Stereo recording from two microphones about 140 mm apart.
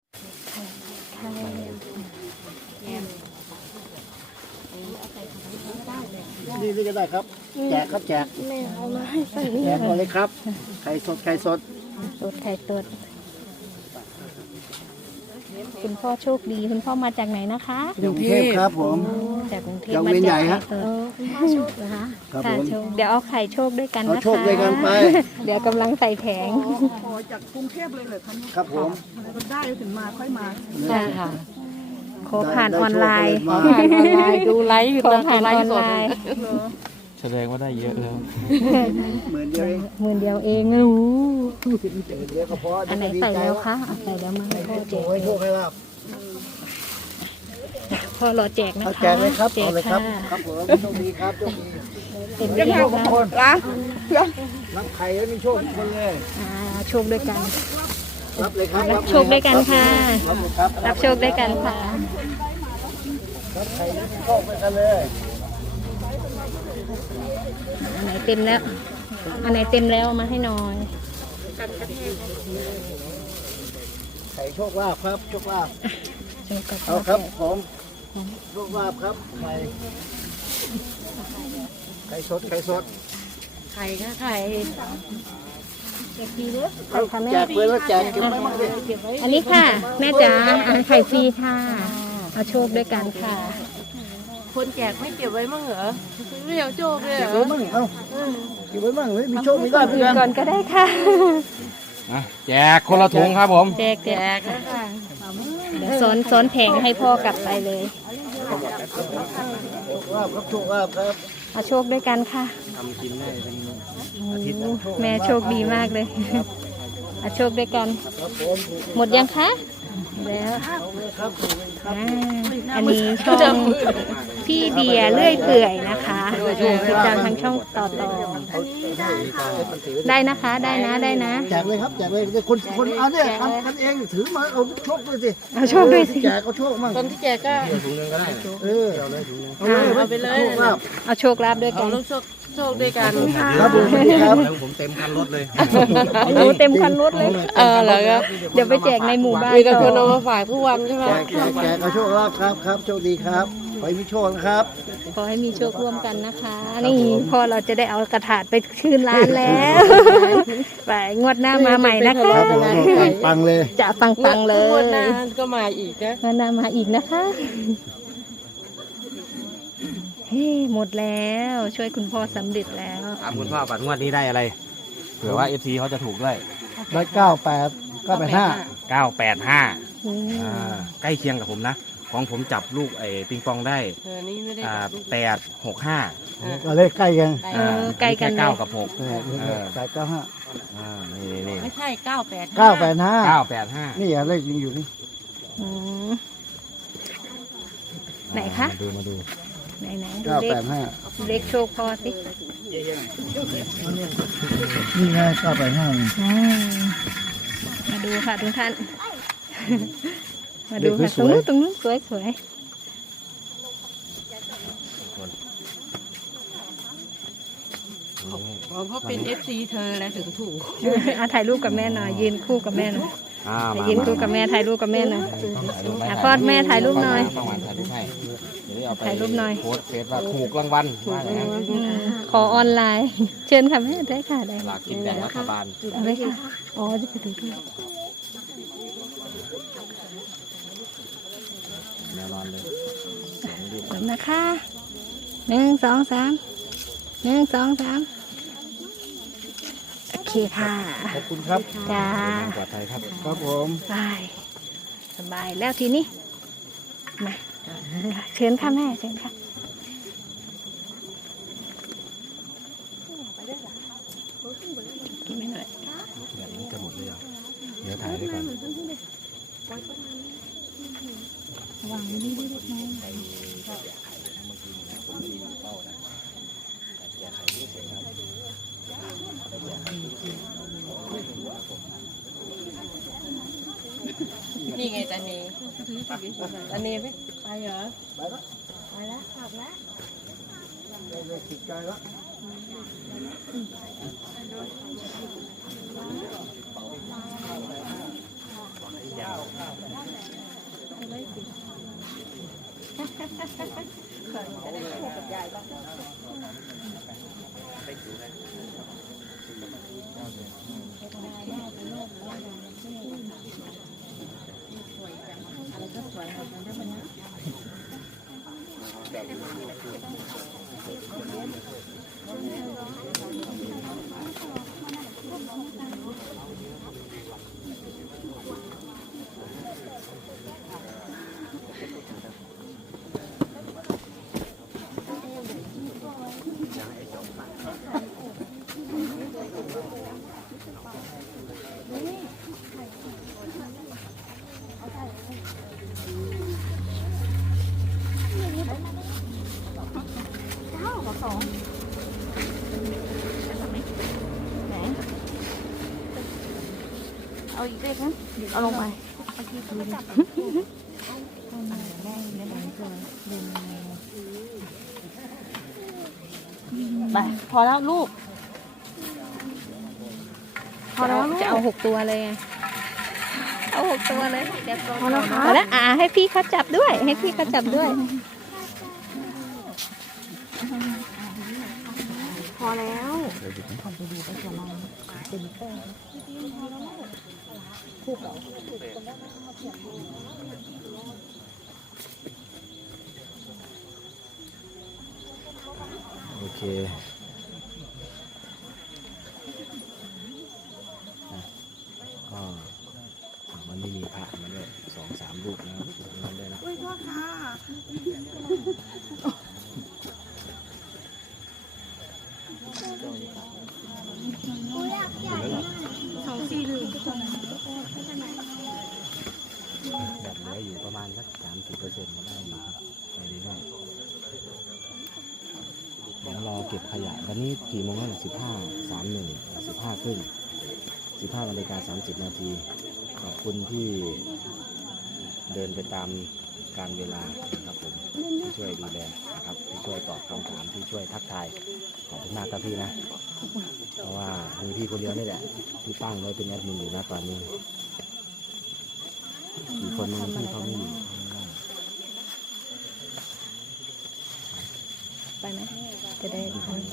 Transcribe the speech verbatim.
นี่นี่ก็ได้ครับแจกครับแจกแม่เอามาให้ใส่นี่แจกเลยครับไข่สดไข่สดสดไข่สดคุณพ่อโชคดีคุณพ่อมาจากไหนนะคะกรุงเทพครับผมจากกรุงเทพมาจากฮะคุณพ่อโชคนะคะค่ะโชคเดี๋ยวเอาไข่โชคด้วยกันนะคะโชคด้วยกันไปเดี๋ยวกำลังใส่แผงขอจากกรุงเทพเลยเหรอคะครับผมก็ได้ถึงมาค่อยมาใช่ค่ะขอผ่านออนไลน์ขอผ่านออนไลน์ดูไลฟ์อยู่ขอผ่านออนไลน์แสดงว่าได้เยอะแล้วหมื่นเดียวเองหมื่นเดียวเองรู้อันไหนใส่แล้วคะใส่แล้วมาให้พ่อแจกให้โชคให้ลาภพ่อรอแจกนะคะแจกเลยครับแจกเลยครับครับผมโชคดีครับโชคดีเป็นยังไงบางคนรักรักไข่แล้วมีโชคคนเลยอ่าโชคด้วยกันรับเลยครับรับโชคด้วยกันค่ะรับโชคด้วยกันค่ะรับไข่แล้วมีโชคด้วยกันเลยอันไหนเต็มแล้วอันไหนเต็มแล้วมาให้หน่อยไข่โชคลาภครับโชคลาภเอาครับผมโชคลาภครับไข่ไข่สดไข่สดไข่ก็ไข่แจกฟรีเลยไข่ค่ะแม่แจกเลยแล้วแจกเก็บไว้หมดเลยอันนี้ค่ะแม่จ๋าไข่ฟรีค่ะเอาโชคด้วยกันค่ะคนแจกไม่เก็บไว้มั่งเหรอไม่เอาโชคเลยเหรอเก็บไว้มั่งเอ้าเก็บไว้มั่งเลยมีโชคมีลาภด้วยกันก่อนก็ได้ค่ะแจกคนละถุงครับผมแจกแจกค่ะเดี๋ยวซ้อนซ้อนแผงให้พ่อกลับไปเลยโชคลาภครับโชคลาภครับเอาโชคด้วยกันค่ะทำกินได้เป็นอาทิตย์แม่โชคดีมากเลยเอาโชคด้วยกันหมดยังคะแล้วอันนี้ช่องพี่เดียเลื่อยเปื่อยนะคะติดตามทางช่องต่อต่อได้นะคะได้นะได้นะแจกเลยครับแจกเลยคนคนเอาเนี่ยทำกันเองถือมาเอาโชคด้วยสิเอาโชคด้วยสิแจกเอาโชคมั่งคนที่แจกก็ถุงนึงก็ได้เออเอาเลยถุงนึงเอาไปเลยเอาโชคลาภด้วยกันโชคโชคด้วยกันครับผมครับผมเต็มคันรถเลยโอ้เต็มคันรถเลยเออเหรอครับเดี๋ยวไปแจกในหมู่บ้านมีแต่คนเอามาฝากทุกวันใช่ไหมแจกแจกเอาโชคลาภครับครับโชคดีครับขอให้มีโชคนะครับขอให้มีโชคร่วมกันนะคะนี่พอเราจะได้เอากระถาดไปชื่นร้านแล้วไปงวดหน้ามาใหม่นะคะปังเลยจะปังปังเลยงวดหน้าก็มาอีกนะงวดหน้ามาอีกนะคะเฮ้หมดแล้วช่วยคุณพ่อสำเร็จแล้วถามคุณพ่อปัดงวดนี้ได้อะไรเผื่อว่าเอฟซีเขาจะถูกด้วยได้เก้าแปดเก้าแปดห้าเก้าแปดห้าใกล้เคียงกับผมนะของผมจับลูกไอ้ปิงปองได้แปดหกห้าเลขใกล้กันใกล้กันเก้ากับหกแปดเก้าห้านี่นี่ไม่ใช่เก้าแปดเก้าแปดห้าเก้าแปดห้านี่เลขยังอยู่นี่ไหนคะดูมาดูไหนไหนดูเลขเลขโชคพอสินี่ไงเก้าแปดห้ามาดูค่ะทุกท่านมาดูค่ะตรงนู้นตรงนู้นสวยสวยเพราะเป็นเอฟซีเธอแล้วถึงถูกอ่ะถ่ายรูปกับแม่หน่อยยืนคู่กับแม่หน่อยยืนคู่กับแม่ถ่ายรูปกับแม่หน่อยอ่ะพ่อแม่ถ่ายรูปหน่อยถ่ายรูปหน่อยโพสเฟซว่าถูกรางวัลขอออนไลน์เชิญค่ะแม่ได้ค่ะได้สลากกินแบ่งรัฐบาลได้ค่ะอ๋อจะไปถึง แน่นอนเลยจบนะคะหนึ่งสองสามหนึ่งสองสามโอเคค่ะขอบคุณครับจ้าปลอดภัยครับครับผมไปสบายแล้วทีนี้มาเชิญค่ะแม่เชิญค่ะกินไม่หน่อยแบบนี้จะหมดเลยเหรอเดี๋ยวถ่ายไว้ก่อนวางนี่ได้ไหมนี่ไงจันนี่จันนี่ไปไปเหรอไปแล้วไปแล้วขับแล้วไปติดใจแล้วจะได้พูดกับยายบ้างอะไรก็สวยหมดเลยนะวันนี้สองไหนเอาอีกเล็กนะเอาลงไปไม่จับแม่ไม่ได้เจอไปพอแล้วลูกพอแล้วจะเอาหกตัวเลยเอาหกตัวเลยเดี๋ยวพอแล้วค่ะแล้วอ่าให้พี่เขาจับด้วยให้พี่เขาจับด้วยพอแล้วทำไปดูไปเถอะเราเป็นแป้งคู่เขาโอเคก็มันไม่มีพระมาด้วยสองสามรูปนะมันได้นะอุ้ยพ่อค่ะสองสี่หนึ่งแบบเหลืออยู่ประมาณสักสามสิบเปอร์เซ็นต์ก็ได้อยู่ครับไปเรื่อยๆเดี๋ยวรอเก็บขยะวันนี้กี่โมงแล้วสิบห้าสามหนึ่งสิบห้าครึ่งสิบห้านาฬิกาสามสิบนาทีขอบคุณที่เดินไปตามการเวลาครับผมที่ช่วยดูแลนะครับที่ช่วยตอบคำถามที่ช่วยทักทายขอบคุณมากครับพี่นะเพราะว่ามีพี่คนเดียวนี่แหละที่ตั้งไว้เป็นแอดมินอยู่นะตอนนี้อีกคนนึงที่เขาไม่อยู่ไปไหมจะได้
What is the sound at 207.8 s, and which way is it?
Speech, 5° left (ahead or behind).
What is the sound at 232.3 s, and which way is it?
Speech, 35° right (ahead or behind).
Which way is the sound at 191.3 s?
10° left (ahead or behind).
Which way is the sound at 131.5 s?
30° left (ahead or behind).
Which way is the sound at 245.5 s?
50° right (ahead or behind).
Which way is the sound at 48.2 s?
60° left (ahead or behind).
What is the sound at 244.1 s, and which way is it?
Speech, 35° right (ahead or behind).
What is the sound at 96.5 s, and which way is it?
Music, 5° right (ahead or behind).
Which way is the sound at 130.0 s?
5° left (ahead or behind).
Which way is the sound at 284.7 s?
5° left (ahead or behind).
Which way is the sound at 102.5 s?
25° left (ahead or behind).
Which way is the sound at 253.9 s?
15° right (ahead or behind).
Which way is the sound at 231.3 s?
10° left (ahead or behind).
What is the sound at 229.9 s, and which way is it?
Speech, 20° left (ahead or behind).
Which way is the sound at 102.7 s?
10° left (ahead or behind).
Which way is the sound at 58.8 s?
40° left (ahead or behind).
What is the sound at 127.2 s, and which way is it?
Speech, 15° right (ahead or behind).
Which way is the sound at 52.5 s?
Centre (ahead or behind).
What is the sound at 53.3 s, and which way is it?
Speech, 10° left (ahead or behind).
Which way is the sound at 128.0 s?
10° left (ahead or behind).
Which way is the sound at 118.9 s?
35° left (ahead or behind).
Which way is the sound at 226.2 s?
15° right (ahead or behind).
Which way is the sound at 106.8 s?
25° left (ahead or behind).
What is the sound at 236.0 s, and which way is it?
Speech, 30° right (ahead or behind).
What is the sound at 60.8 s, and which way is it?
Speech, 15° left (ahead or behind).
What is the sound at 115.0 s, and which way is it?
A woman's voice, 10° left (ahead or behind).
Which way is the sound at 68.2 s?
80° left.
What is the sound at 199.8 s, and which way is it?
Speech, 5° left (ahead or behind).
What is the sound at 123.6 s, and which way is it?
A woman's voice, centre (ahead or behind).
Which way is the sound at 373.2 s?
10° left (ahead or behind).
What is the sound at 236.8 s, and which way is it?
Speech, 20° right (ahead or behind).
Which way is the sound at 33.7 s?
15° left (ahead or behind).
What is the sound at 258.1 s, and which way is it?
Speech, 10° left (ahead or behind).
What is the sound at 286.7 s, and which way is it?
Speech, 15° left (ahead or behind).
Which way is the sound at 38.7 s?
20° left (ahead or behind).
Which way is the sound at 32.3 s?
15° left (ahead or behind).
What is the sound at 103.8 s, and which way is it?
Music, centre (ahead or behind).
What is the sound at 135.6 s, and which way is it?
A woman's voice, 10° left (ahead or behind).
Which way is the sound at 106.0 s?
60° left (ahead or behind).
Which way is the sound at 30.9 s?
Centre (ahead or behind).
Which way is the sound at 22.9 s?
50° left (ahead or behind).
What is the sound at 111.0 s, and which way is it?
Music, 5° left (ahead or behind).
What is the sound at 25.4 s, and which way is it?
Speech, 30° left (ahead or behind).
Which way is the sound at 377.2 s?
20° left (ahead or behind).